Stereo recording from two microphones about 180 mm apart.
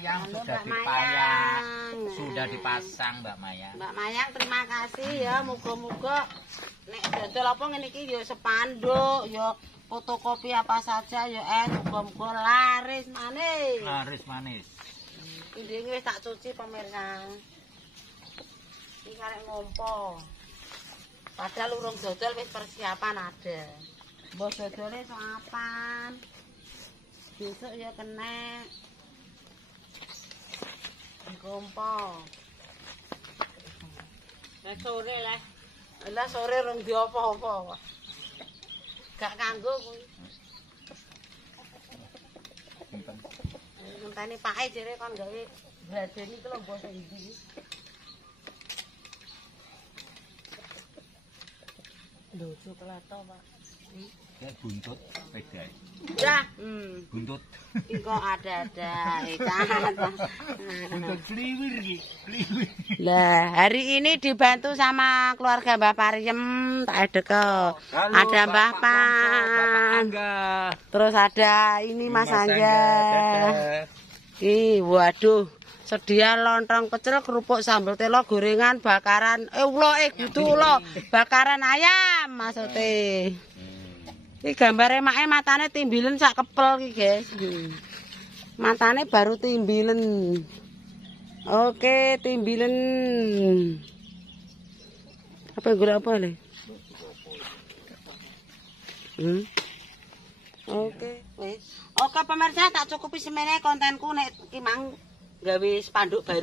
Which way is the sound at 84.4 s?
5° left (ahead or behind).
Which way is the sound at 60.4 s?
10° left (ahead or behind).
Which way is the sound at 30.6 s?
10° left (ahead or behind).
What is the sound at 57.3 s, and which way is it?
Speech, 15° left (ahead or behind).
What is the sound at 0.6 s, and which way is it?
Speech, 10° right (ahead or behind).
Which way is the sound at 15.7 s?
Centre (ahead or behind).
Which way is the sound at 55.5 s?
15° left (ahead or behind).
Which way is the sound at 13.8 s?
10° left (ahead or behind).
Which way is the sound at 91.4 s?
15° left (ahead or behind).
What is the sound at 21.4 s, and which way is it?
Speech, centre (ahead or behind).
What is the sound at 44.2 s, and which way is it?
Speech, centre (ahead or behind).